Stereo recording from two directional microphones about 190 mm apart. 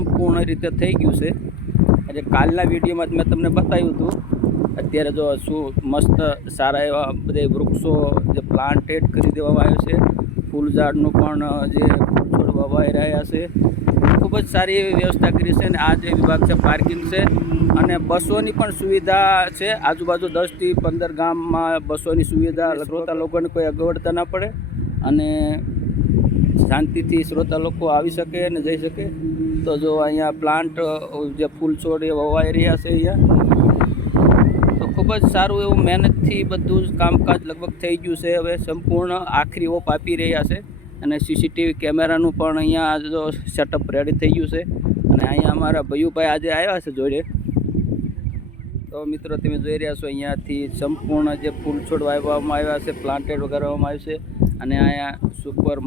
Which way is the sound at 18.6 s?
15° left (ahead or behind).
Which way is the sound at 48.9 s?
10° left (ahead or behind).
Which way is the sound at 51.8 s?
15° left (ahead or behind).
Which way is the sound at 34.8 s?
5° left (ahead or behind).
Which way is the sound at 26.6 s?
10° left (ahead or behind).